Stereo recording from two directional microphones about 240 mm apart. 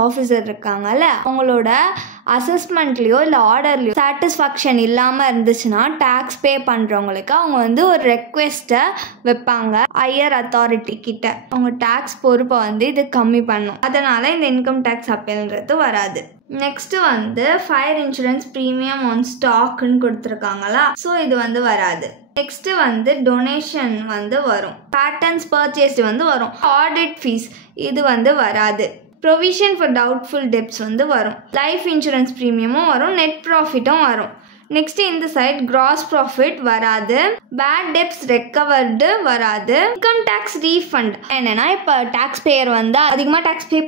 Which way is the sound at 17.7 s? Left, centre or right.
Right.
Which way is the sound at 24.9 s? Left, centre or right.
Right.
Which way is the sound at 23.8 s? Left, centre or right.
Right.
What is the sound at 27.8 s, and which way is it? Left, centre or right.
A woman's voice, right.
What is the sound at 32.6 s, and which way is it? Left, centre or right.
A woman's voice, right.